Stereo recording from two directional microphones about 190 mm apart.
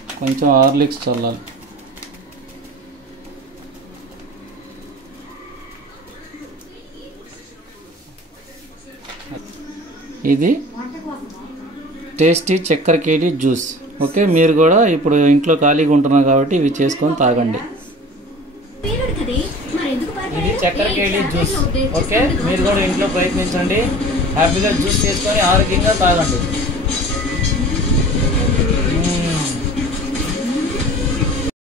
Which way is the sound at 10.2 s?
45° right (ahead or behind).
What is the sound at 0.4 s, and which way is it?
Speech, 50° right (ahead or behind).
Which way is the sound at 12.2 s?
35° right (ahead or behind).